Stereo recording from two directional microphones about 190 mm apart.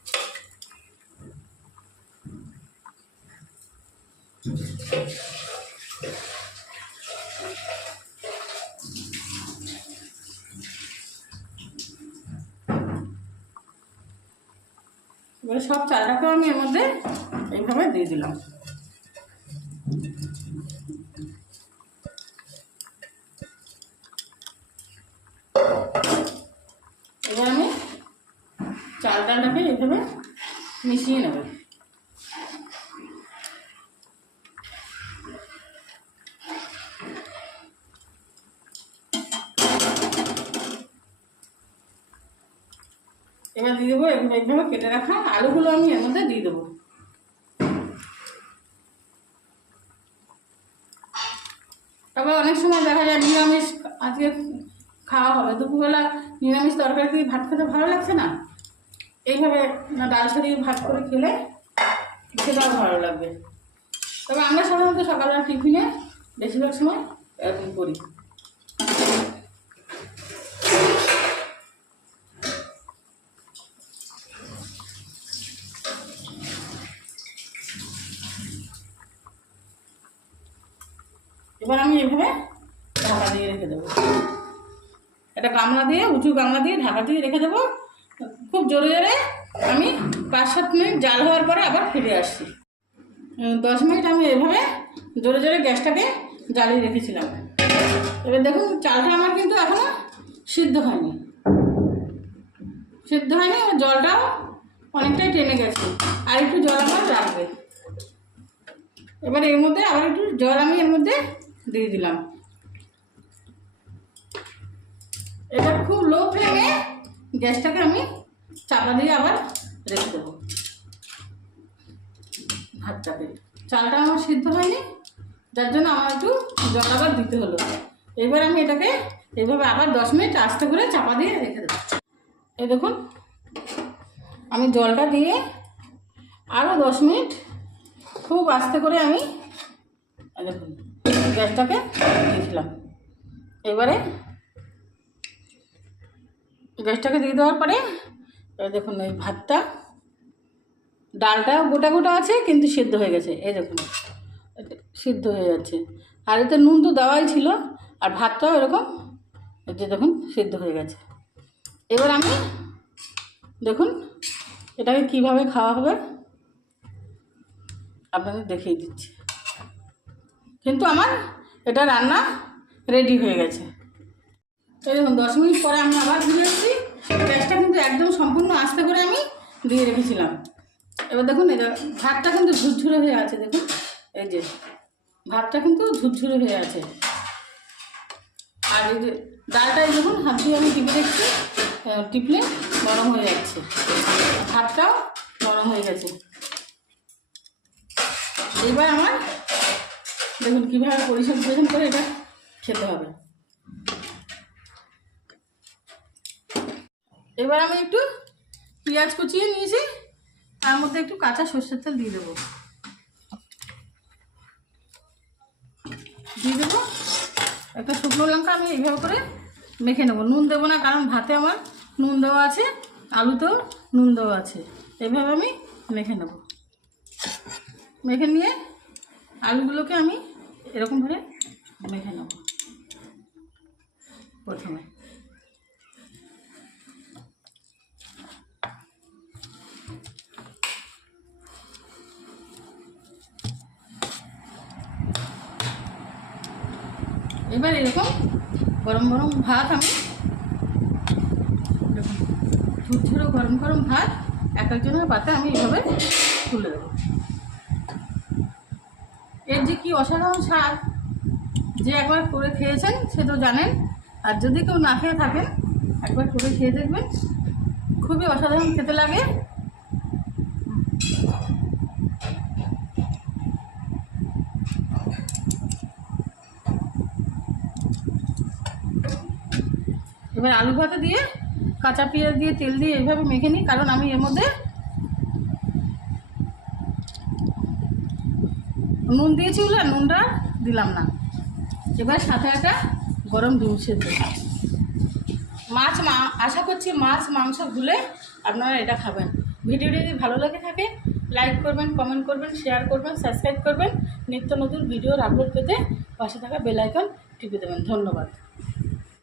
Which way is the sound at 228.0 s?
55° right (ahead or behind).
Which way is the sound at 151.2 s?
Centre (ahead or behind).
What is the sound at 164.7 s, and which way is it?
A woman's voice, centre (ahead or behind).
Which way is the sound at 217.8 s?
55° right (ahead or behind).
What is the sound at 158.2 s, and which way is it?
A woman's voice, centre (ahead or behind).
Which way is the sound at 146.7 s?
Centre (ahead or behind).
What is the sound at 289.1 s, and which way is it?
A woman's voice, 50° right (ahead or behind).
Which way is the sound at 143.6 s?
Centre (ahead or behind).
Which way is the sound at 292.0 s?
50° right (ahead or behind).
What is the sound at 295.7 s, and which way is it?
A woman's voice, 55° right (ahead or behind).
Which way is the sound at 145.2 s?
5° left (ahead or behind).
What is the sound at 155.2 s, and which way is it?
Speech, 30° right (ahead or behind).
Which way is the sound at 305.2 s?
35° right (ahead or behind).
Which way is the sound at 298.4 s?
50° right (ahead or behind).